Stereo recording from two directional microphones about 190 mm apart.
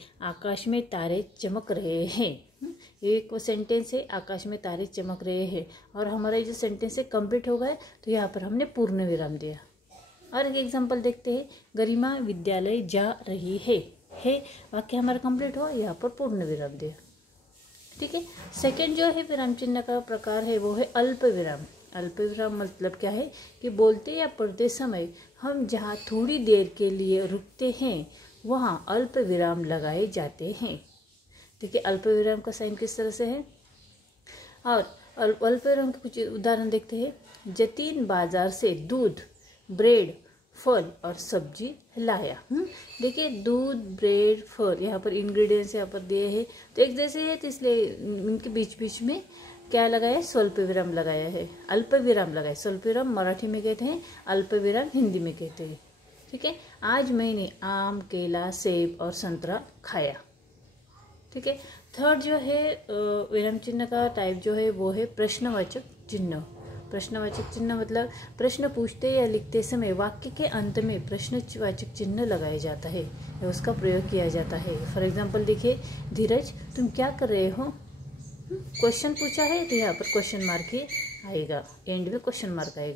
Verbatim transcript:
आकाश में तारे चमक रहे हैं। ये एक सेंटेंस है, आकाश में तारे चमक रहे हैं, और हमारा ये जो सेंटेंस है कंप्लीट हो गया, तो यहाँ पर हमने पूर्ण विराम दिया। और एक एग्जांपल देखते हैं, गरिमा विद्यालय जा रही है, है वाक्य हमारा कंप्लीट हुआ, यहाँ पर पूर्ण विराम दिया। ठीक है। सेकंड जो है विराम चिन्ह का प्रकार है वो है अल्प विराम। अल्प विराम मतलब क्या है कि बोलते या पढ़ते समय हम जहाँ थोड़ी देर के लिए रुकते हैं वहाँ अल्प विराम लगाए जाते हैं। देखिए अल्प विराम का साइन किस तरह से है, और अल्प विराम के कुछ उदाहरण देखते हैं। जतीन बाजार से दूध, ब्रेड, फल और सब्जी लाया। देखिए दूध, ब्रेड, फल, यहाँ पर इंग्रेडिएंट्स यहाँ पर दिए हैं, तो एक जैसे है, तो इसलिए इनके बीच बीच में क्या लगाया है, स्वल्प विराम लगाया है, अल्प विराम लगाया। स्वल्प विराम मराठी में कहते हैं, अल्प विराम हिंदी में कहते हैं। ठीक है। आज मैंने आम, केला, सेब और संतरा खाया। ठीक है। थर्ड जो है विराम चिन्ह का टाइप जो है वो है प्रश्नवाचक चिन्ह। प्रश्नवाचक चिन्ह मतलब प्रश्न पूछते या लिखते समय वाक्य के अंत में प्रश्नवाचक चिन्ह लगाया जाता है, उसका प्रयोग किया जाता है। फॉर एग्जाम्पल देखिए, धीरज तुम क्या कर रहे हो। क्वेश्चन पूछा है तो यहाँ पर क्वेश्चन मार्क ही आएगा, एंड में क्वेश्चन मार्क आएगा।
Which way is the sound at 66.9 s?
15° left (ahead or behind).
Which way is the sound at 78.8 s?
15° left (ahead or behind).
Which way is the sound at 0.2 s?
30° left (ahead or behind).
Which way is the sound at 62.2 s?
20° left (ahead or behind).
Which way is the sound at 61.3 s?
20° left (ahead or behind).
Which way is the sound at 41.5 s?
15° left (ahead or behind).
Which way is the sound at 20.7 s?
20° left (ahead or behind).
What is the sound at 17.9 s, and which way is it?
A woman's voice, 20° left (ahead or behind).